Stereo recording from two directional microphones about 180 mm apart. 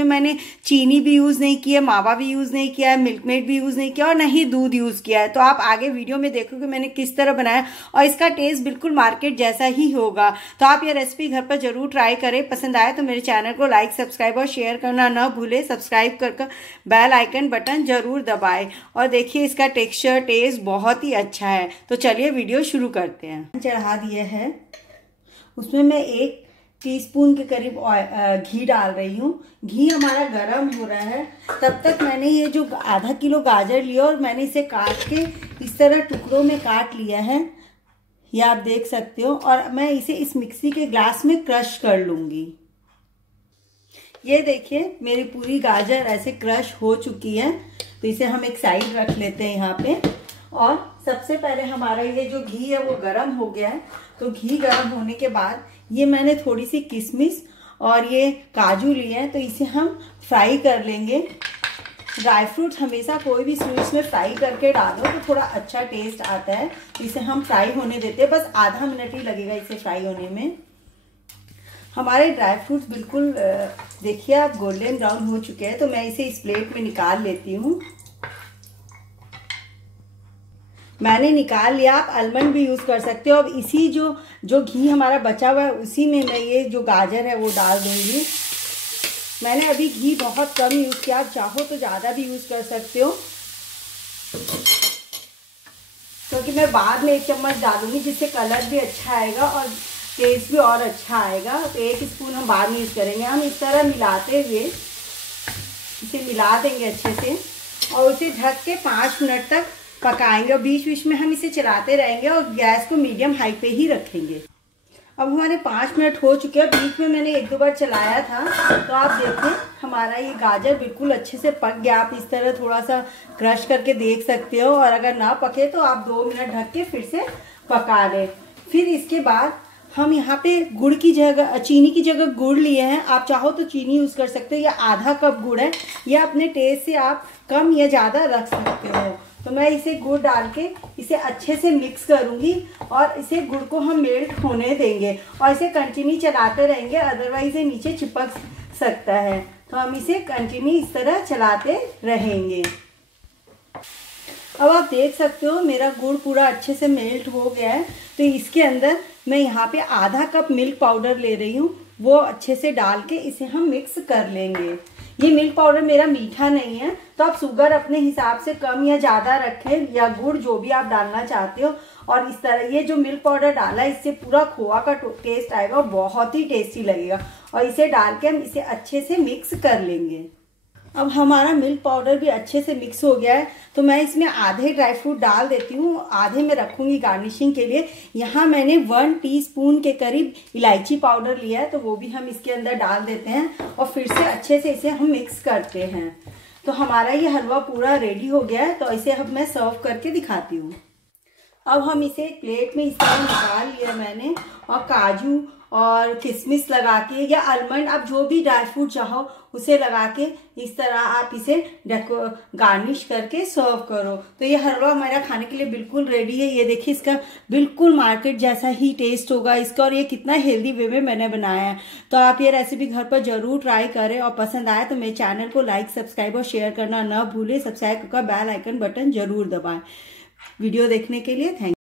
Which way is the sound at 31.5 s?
45° left (ahead or behind).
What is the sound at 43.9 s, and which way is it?
A woman's voice, 40° left (ahead or behind).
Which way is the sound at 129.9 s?
45° left (ahead or behind).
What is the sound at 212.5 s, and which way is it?
A woman's voice, 40° left (ahead or behind).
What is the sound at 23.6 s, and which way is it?
A woman's voice, 45° left (ahead or behind).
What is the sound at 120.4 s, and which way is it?
Speech, 40° left (ahead or behind).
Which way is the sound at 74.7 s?
45° left (ahead or behind).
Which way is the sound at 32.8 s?
35° left (ahead or behind).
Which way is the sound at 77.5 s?
40° left (ahead or behind).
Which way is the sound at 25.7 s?
40° left (ahead or behind).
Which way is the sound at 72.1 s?
35° left (ahead or behind).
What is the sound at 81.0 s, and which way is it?
Speech, 40° left (ahead or behind).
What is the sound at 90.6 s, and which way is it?
Speech, 40° left (ahead or behind).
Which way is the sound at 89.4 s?
40° left (ahead or behind).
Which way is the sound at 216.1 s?
45° left (ahead or behind).